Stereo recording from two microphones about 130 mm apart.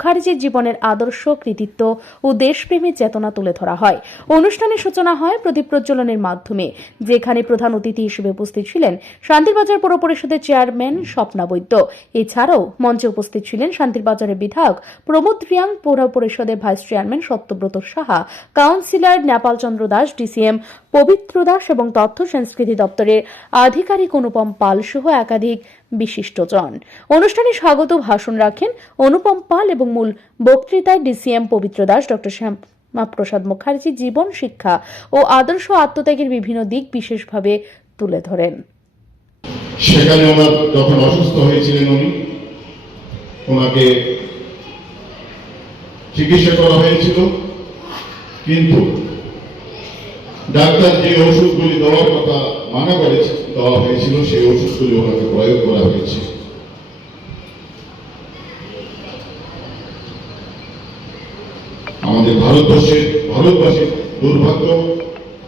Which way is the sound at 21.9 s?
10° left (ahead or behind).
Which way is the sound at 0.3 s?
10° left (ahead or behind).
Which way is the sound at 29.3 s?
10° left (ahead or behind).